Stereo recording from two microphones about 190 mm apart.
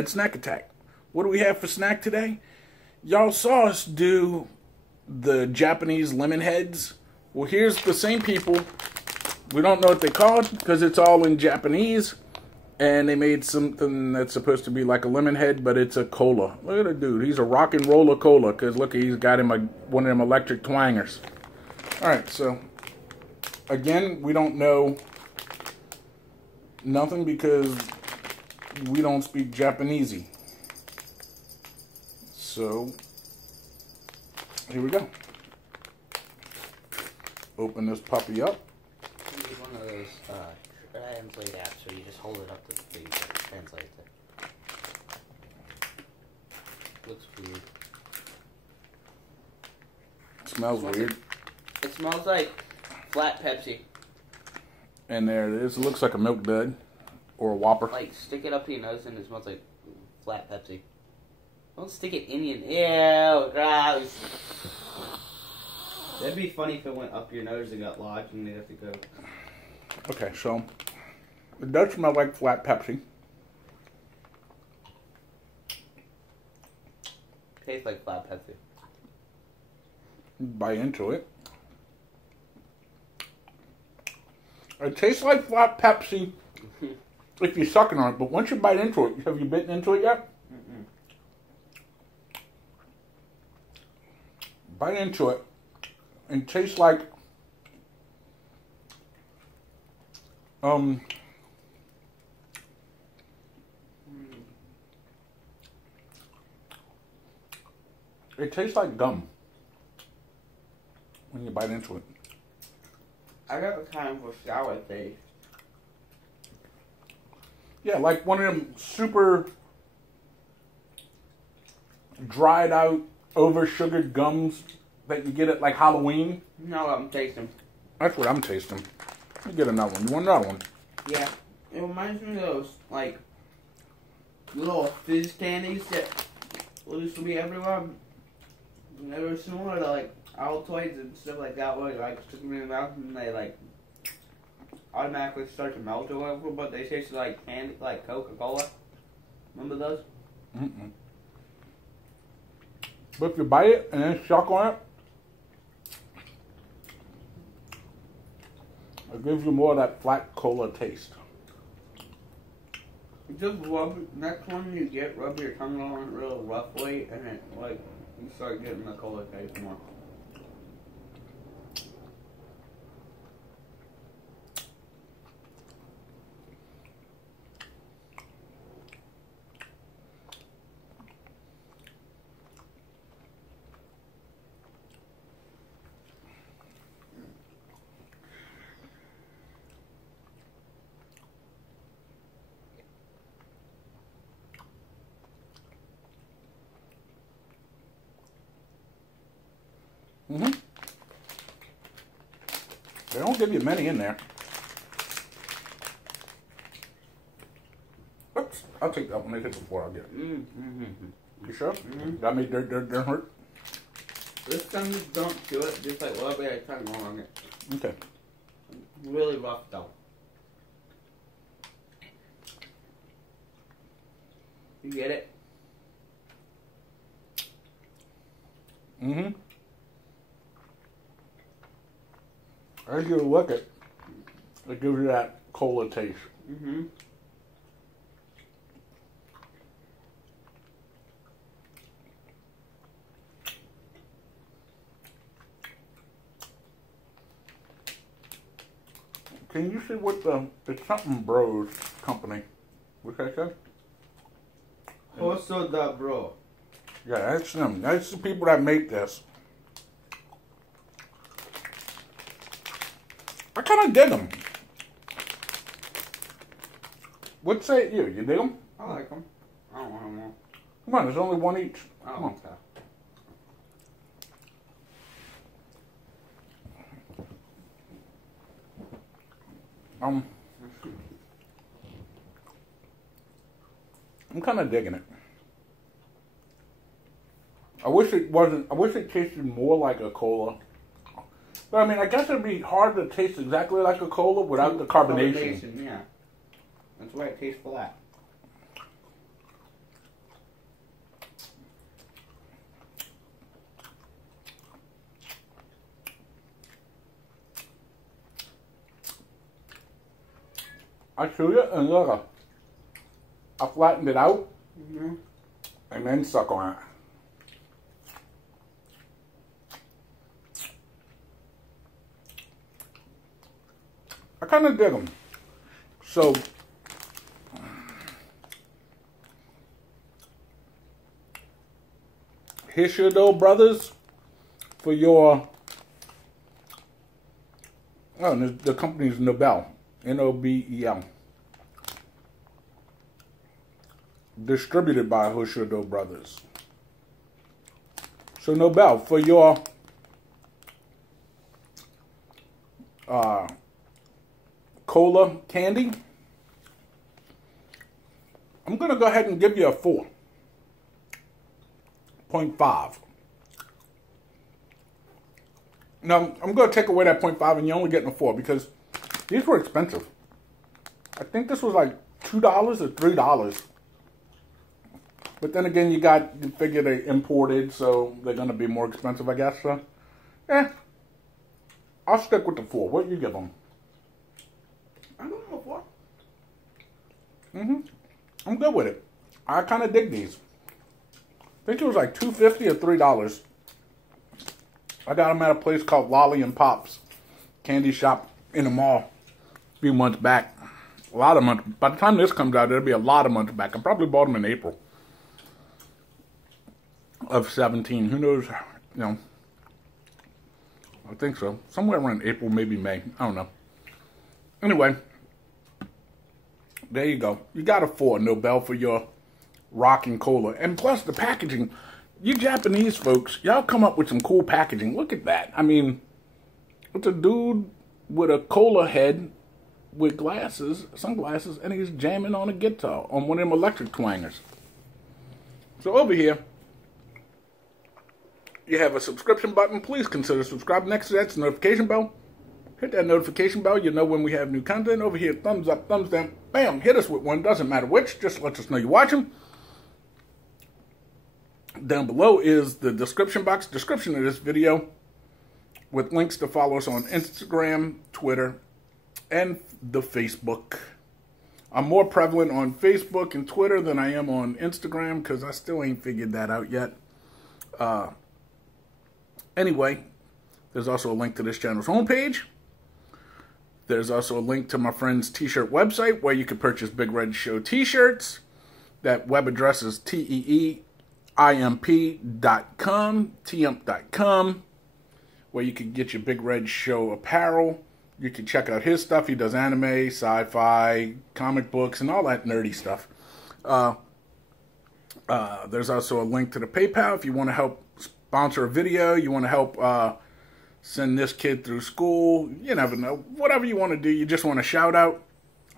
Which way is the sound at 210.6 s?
25° right (ahead or behind).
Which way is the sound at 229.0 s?
Centre (ahead or behind).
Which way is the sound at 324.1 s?
5° right (ahead or behind).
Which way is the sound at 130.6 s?
20° right (ahead or behind).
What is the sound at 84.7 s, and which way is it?
Speech, 5° right (ahead or behind).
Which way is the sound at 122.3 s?
5° right (ahead or behind).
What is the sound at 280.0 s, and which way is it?
Speech, 10° right (ahead or behind).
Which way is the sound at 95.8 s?
5° right (ahead or behind).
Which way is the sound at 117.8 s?
5° right (ahead or behind).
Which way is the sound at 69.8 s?
25° right (ahead or behind).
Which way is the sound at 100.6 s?
5° right (ahead or behind).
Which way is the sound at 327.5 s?
Centre (ahead or behind).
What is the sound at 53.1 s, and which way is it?
Speech, 20° right (ahead or behind).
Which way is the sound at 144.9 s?
15° right (ahead or behind).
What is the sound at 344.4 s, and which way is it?
Speech, centre (ahead or behind).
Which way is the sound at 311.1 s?
10° right (ahead or behind).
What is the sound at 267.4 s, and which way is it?
Speech, 5° right (ahead or behind).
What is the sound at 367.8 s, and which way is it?
Speech, 5° left (ahead or behind).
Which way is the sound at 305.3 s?
5° right (ahead or behind).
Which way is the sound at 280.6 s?
15° right (ahead or behind).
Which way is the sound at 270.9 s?
5° right (ahead or behind).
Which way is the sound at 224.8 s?
15° right (ahead or behind).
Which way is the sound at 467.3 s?
Centre (ahead or behind).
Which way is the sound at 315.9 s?
5° right (ahead or behind).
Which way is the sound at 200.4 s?
20° right (ahead or behind).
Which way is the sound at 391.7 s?
Centre (ahead or behind).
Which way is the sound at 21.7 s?
15° right (ahead or behind).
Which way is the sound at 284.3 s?
5° right (ahead or behind).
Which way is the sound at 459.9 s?
Centre (ahead or behind).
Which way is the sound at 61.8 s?
25° right (ahead or behind).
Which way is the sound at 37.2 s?
15° right (ahead or behind).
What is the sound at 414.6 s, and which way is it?
Speech, centre (ahead or behind).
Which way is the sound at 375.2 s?
10° right (ahead or behind).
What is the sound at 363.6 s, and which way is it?
Chewing, centre (ahead or behind).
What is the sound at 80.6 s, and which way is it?
Speech, centre (ahead or behind).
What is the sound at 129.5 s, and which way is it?
Speech, centre (ahead or behind).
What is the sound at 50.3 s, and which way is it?
Crumpling, 5° right (ahead or behind).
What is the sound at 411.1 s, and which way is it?
Speech, centre (ahead or behind).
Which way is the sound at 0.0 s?
Centre (ahead or behind).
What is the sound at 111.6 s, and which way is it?
Speech, 5° right (ahead or behind).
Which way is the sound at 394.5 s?
5° right (ahead or behind).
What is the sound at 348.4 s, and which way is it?
Speech, centre (ahead or behind).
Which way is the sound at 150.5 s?
5° right (ahead or behind).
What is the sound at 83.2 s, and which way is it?
Finger snapping, 5° right (ahead or behind).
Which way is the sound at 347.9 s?
25° right (ahead or behind).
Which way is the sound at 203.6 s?
Centre (ahead or behind).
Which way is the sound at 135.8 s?
20° right (ahead or behind).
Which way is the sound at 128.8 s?
20° right (ahead or behind).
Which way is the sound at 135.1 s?
Centre (ahead or behind).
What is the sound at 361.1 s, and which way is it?
Finger snapping, centre (ahead or behind).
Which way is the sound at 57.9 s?
25° right (ahead or behind).